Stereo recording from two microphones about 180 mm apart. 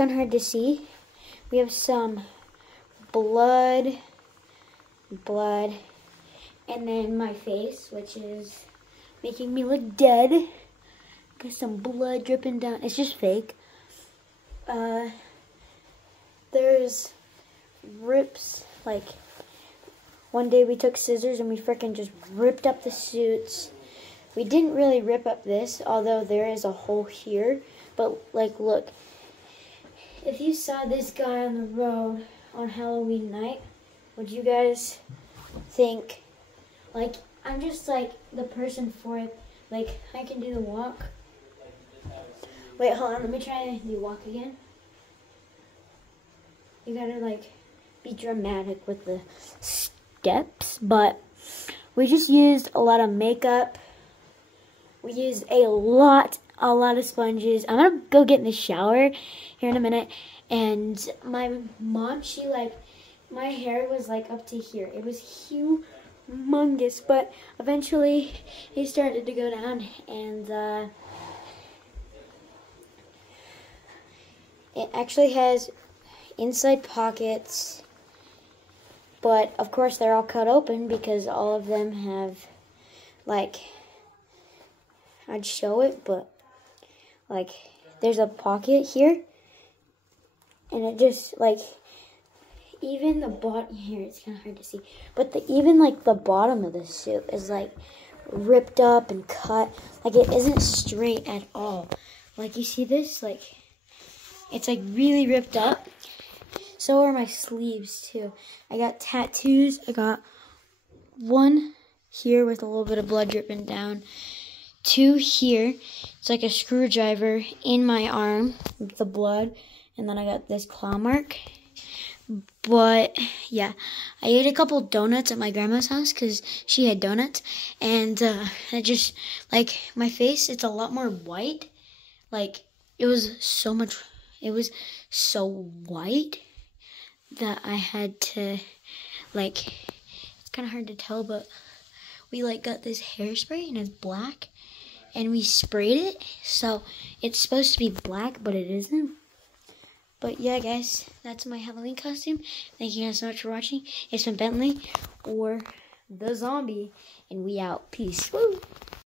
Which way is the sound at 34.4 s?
Centre (ahead or behind).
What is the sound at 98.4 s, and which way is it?
A child's voice, 15° right (ahead or behind).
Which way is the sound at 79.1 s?
10° right (ahead or behind).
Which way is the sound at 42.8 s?
Centre (ahead or behind).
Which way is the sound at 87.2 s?
5° left (ahead or behind).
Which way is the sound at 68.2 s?
Centre (ahead or behind).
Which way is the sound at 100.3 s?
Centre (ahead or behind).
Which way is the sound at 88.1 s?
5° right (ahead or behind).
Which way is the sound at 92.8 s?
Centre (ahead or behind).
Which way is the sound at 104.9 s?
10° right (ahead or behind).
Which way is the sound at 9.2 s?
5° right (ahead or behind).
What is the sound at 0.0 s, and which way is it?
Speech, 5° right (ahead or behind).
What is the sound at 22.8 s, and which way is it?
Speech, 10° right (ahead or behind).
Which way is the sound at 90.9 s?
15° left (ahead or behind).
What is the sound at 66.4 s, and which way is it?
Speech, 5° right (ahead or behind).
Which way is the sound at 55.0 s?
5° right (ahead or behind).